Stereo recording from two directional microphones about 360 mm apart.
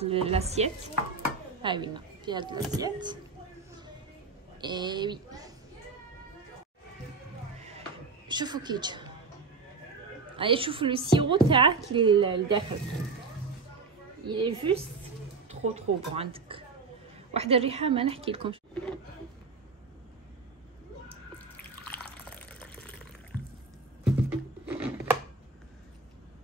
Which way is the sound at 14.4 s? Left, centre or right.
Centre.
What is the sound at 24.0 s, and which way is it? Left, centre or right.
Horse, centre.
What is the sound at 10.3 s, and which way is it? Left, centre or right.
A woman's voice, centre.